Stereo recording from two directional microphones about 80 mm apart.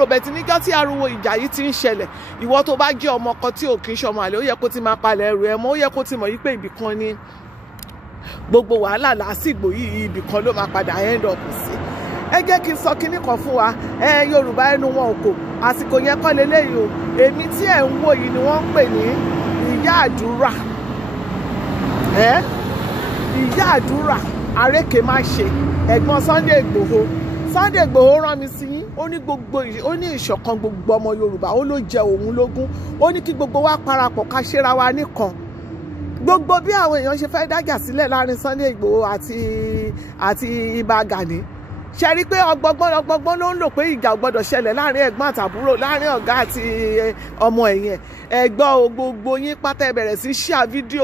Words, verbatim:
bẹ̀tì níjọ́ tí ariwo ìjà yìí ti ń ṣẹlẹ̀ ìwọ tó bá jẹ́ ọmọ kan tí ò kí ń ṣọmọ àlè ó yẹ kó ti máa palẹ̀ ẹrù ẹ mọ́ ó yẹ kó ti mọ̀ yí pé ibìkan ni gbogbo wàhálà lásìgbò yìí ibìkan ló máa padà end up sí. ẹ jẹ́ kí n sọ kinní kan fún wa ẹ Yorùbá ẹnu wọn ò kò àsìkò yẹn kọ́ leléyìí o èmi tí ẹ̀ ń wò yìí ni wọ́n ń pè ní ìyá àdúrà ẹ ìyá àdúrà àrékè má ṣe ẹ̀gbọ́n Sunday Igboho Sunday Igboho rán mi sí yín ó ní gbogbo ó ní ìṣọ̀kan gbogbo ọmọ Yorùbá ó ló jẹ òun lógún ó ní kí gbogbo wa parapọ̀ ká ṣera wa nìkan gbogbo bí àwọn èèyàn ṣe fẹ́ dájà sílẹ̀ láàrin Sunday Igboho àti àti Ìbà Gani ṣe rí pé ọgbọgbọ́n ọgbọgbọ́n ló ń lò pé ìjà ò gbọ́dọ̀ ṣẹlẹ̀ láàrin ẹ̀gbọ́n àtàbúrò láàrin ọ̀gá àti ọmọ ẹ̀yìn ẹ̀gbọ́n gbogbo yín pátá ẹ bẹ̀rẹ̀ sí ṣíà fídíò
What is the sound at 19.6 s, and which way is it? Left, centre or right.
Speech, left.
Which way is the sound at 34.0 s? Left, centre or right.
Left.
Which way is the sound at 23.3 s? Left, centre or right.
Left.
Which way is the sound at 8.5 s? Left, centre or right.
Left.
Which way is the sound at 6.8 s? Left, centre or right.
Left.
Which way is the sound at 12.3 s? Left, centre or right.
Left.